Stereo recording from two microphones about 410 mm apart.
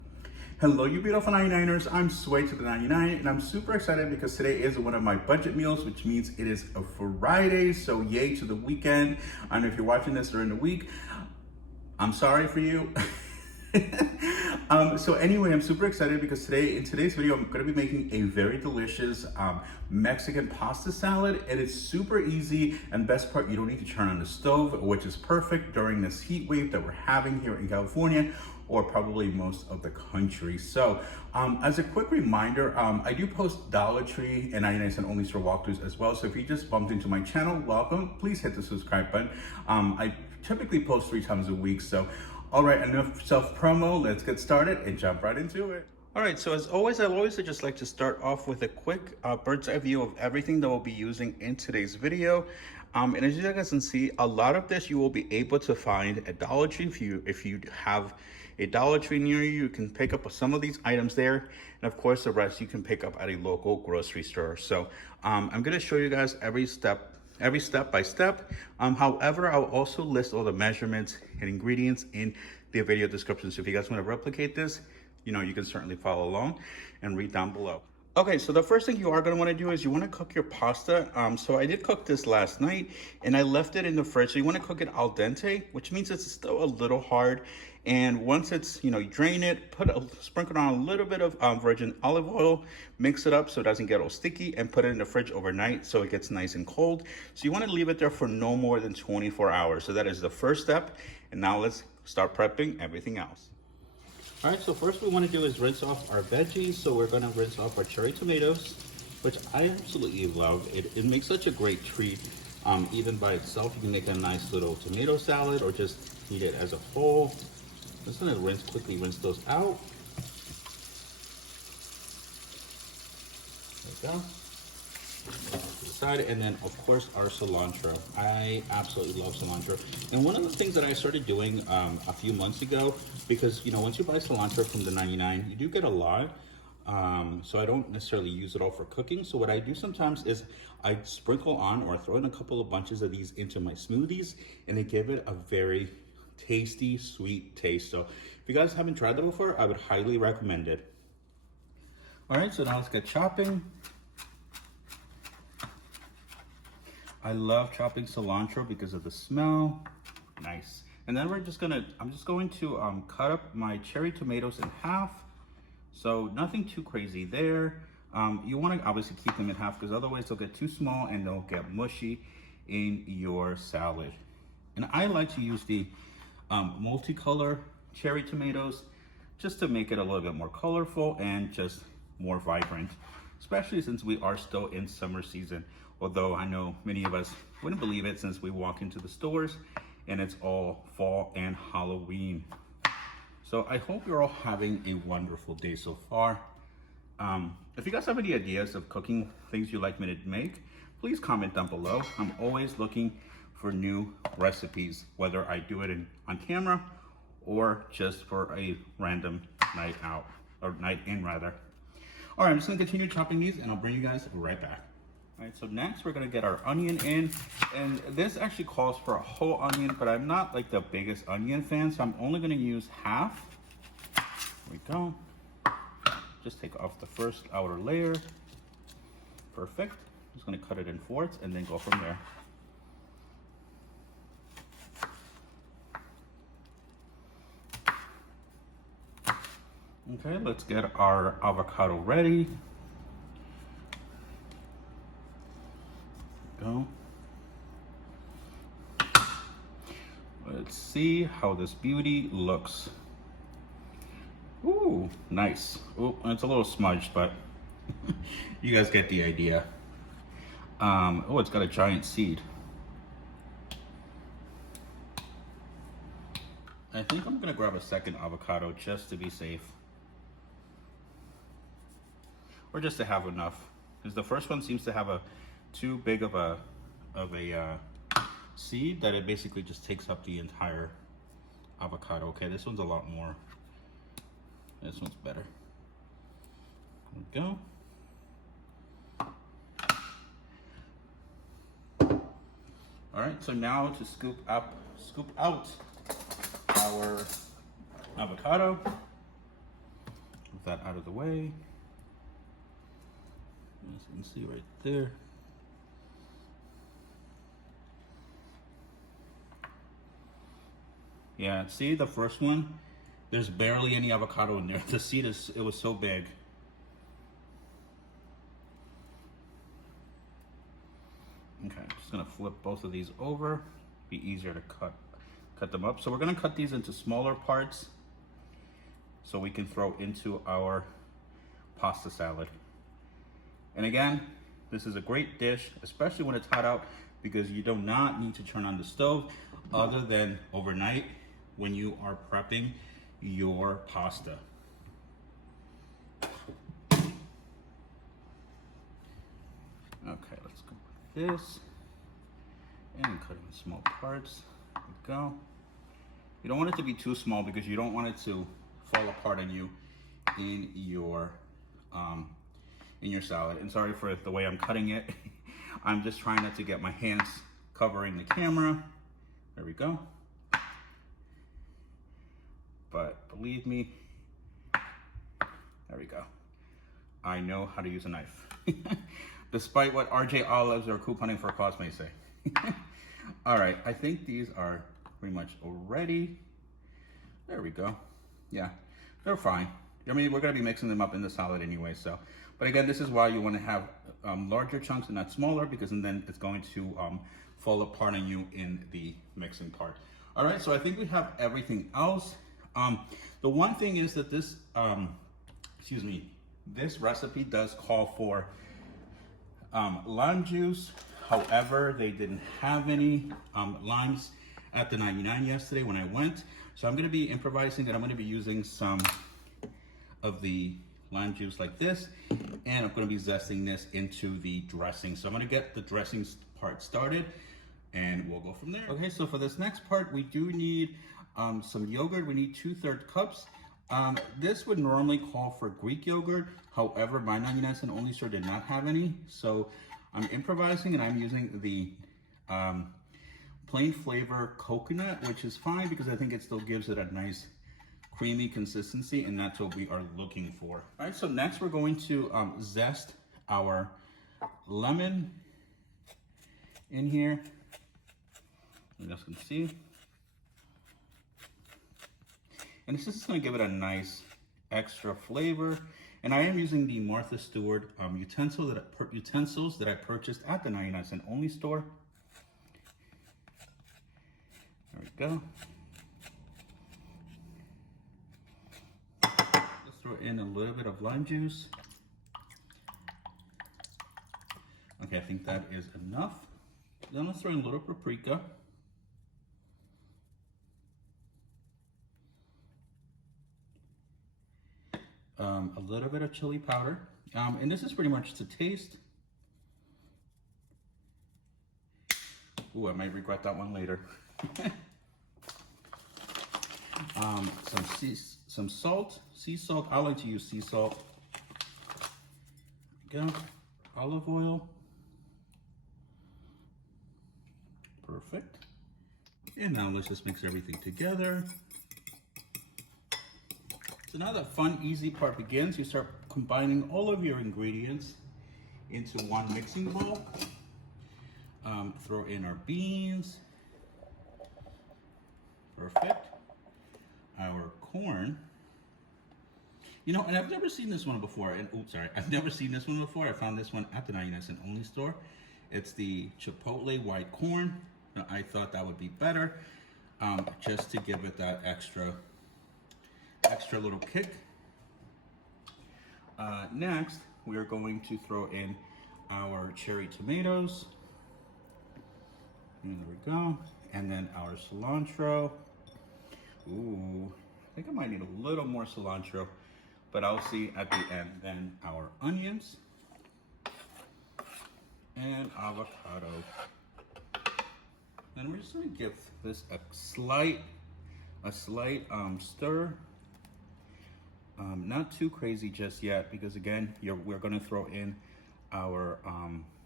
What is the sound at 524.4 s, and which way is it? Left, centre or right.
Speech, centre.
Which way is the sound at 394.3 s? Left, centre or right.
Centre.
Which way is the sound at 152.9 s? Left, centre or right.
Centre.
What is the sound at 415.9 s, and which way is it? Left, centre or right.
Speech, centre.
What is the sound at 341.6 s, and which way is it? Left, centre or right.
Speech, centre.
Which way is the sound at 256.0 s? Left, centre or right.
Centre.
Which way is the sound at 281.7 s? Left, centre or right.
Centre.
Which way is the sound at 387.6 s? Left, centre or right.
Centre.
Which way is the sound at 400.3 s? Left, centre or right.
Centre.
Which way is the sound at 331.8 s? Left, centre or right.
Centre.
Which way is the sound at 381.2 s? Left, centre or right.
Centre.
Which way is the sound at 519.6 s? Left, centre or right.
Centre.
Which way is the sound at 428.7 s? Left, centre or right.
Centre.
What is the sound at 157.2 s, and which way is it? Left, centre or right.
Speech, centre.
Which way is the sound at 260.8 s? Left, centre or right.
Centre.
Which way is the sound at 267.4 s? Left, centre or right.
Centre.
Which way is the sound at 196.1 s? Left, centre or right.
Centre.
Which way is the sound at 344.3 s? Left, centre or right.
Centre.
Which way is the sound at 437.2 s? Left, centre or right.
Centre.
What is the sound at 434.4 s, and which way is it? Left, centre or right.
Speech, centre.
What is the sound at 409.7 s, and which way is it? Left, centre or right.
Speech, centre.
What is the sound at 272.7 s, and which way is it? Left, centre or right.
Speech, centre.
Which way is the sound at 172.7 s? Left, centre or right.
Centre.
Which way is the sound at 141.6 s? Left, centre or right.
Centre.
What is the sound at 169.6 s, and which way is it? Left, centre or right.
Speech, centre.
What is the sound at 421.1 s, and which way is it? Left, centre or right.
Speech, centre.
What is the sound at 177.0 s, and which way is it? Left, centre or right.
Speech, centre.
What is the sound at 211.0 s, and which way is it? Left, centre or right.
Speech, centre.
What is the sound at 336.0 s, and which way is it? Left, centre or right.
Speech, centre.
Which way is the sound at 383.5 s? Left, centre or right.
Centre.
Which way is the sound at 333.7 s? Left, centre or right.
Centre.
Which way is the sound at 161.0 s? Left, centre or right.
Centre.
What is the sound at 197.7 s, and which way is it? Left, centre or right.
Speech, centre.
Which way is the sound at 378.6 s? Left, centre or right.
Centre.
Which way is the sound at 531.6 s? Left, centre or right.
Centre.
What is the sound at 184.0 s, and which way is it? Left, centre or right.
Speech, centre.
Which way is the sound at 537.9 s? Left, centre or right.
Centre.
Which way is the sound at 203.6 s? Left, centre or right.
Centre.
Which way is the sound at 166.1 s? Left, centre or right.
Centre.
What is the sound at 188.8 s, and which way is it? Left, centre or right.
Speech, centre.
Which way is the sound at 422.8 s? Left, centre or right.
Centre.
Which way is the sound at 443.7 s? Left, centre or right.
Centre.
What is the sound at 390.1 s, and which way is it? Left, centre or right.
Speech, centre.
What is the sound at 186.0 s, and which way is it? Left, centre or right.
Speech, centre.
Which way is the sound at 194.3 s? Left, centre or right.
Centre.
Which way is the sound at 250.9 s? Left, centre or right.
Centre.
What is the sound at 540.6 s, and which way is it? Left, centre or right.
Speech, centre.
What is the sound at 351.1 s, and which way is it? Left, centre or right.
A man's voice, centre.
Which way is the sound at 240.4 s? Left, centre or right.
Centre.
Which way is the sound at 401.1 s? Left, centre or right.
Centre.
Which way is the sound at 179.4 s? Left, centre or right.
Centre.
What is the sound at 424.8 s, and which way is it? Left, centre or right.
Speech, centre.